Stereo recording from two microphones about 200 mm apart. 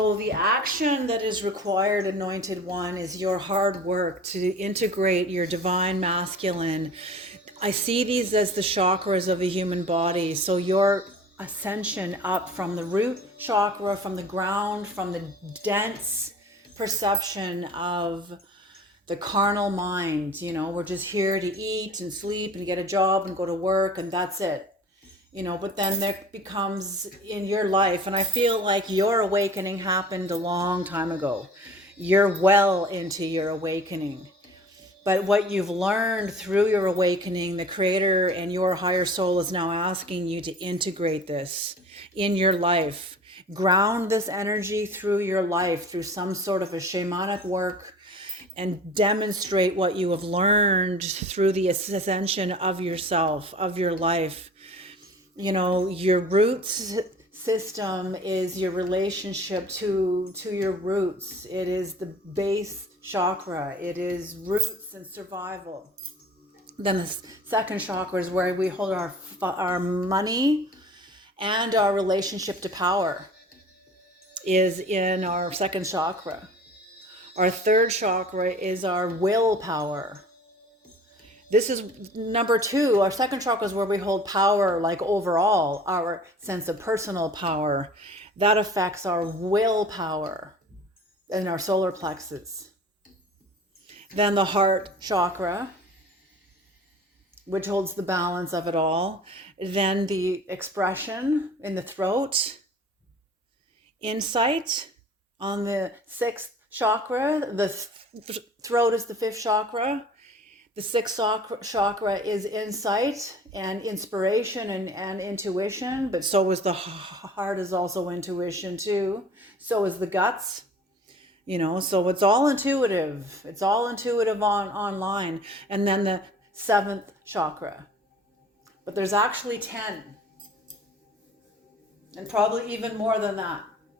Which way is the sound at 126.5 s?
10° right (ahead or behind).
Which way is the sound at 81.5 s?
40° right (ahead or behind).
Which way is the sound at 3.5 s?
30° right (ahead or behind).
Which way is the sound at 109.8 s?
35° right (ahead or behind).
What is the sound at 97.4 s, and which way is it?
Speech, 10° right (ahead or behind).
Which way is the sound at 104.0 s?
25° right (ahead or behind).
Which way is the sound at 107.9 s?
25° right (ahead or behind).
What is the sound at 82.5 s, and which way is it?
Speech, 15° right (ahead or behind).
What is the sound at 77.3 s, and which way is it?
Speech, 40° right (ahead or behind).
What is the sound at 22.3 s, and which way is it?
Speech, 20° right (ahead or behind).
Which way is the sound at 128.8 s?
15° right (ahead or behind).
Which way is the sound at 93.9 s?
30° right (ahead or behind).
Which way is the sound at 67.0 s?
25° right (ahead or behind).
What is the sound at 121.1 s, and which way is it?
Speech, 25° right (ahead or behind).